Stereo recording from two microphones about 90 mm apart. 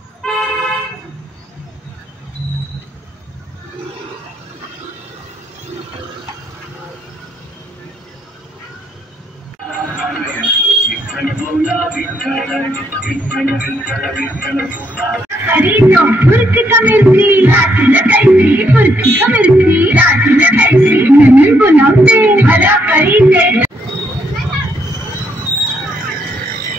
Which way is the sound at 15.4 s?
20° right (ahead or behind).